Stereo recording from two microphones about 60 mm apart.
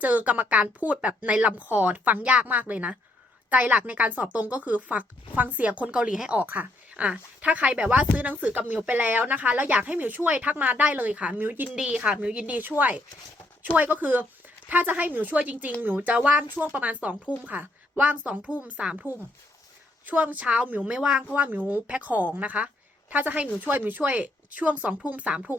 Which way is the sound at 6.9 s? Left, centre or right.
Right.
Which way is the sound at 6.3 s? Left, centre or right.
Right.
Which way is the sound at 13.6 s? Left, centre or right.
Right.